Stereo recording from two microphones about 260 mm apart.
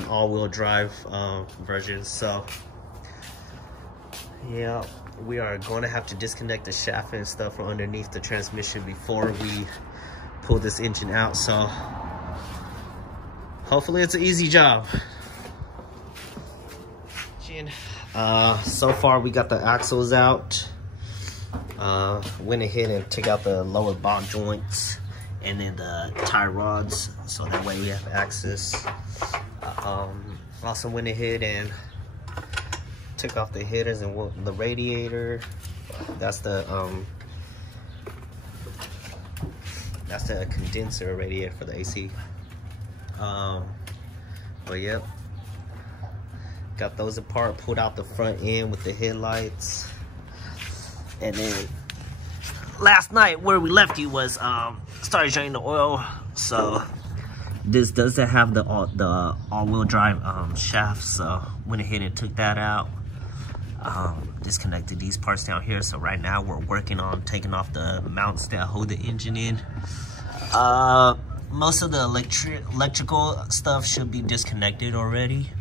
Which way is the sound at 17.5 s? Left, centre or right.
Centre.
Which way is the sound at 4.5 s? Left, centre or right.
Centre.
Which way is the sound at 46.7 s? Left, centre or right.
Centre.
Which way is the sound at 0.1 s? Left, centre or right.
Centre.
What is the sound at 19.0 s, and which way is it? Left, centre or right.
Speech, centre.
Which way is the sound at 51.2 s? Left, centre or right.
Centre.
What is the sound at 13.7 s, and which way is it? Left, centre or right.
Speech, centre.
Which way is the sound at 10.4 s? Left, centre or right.
Centre.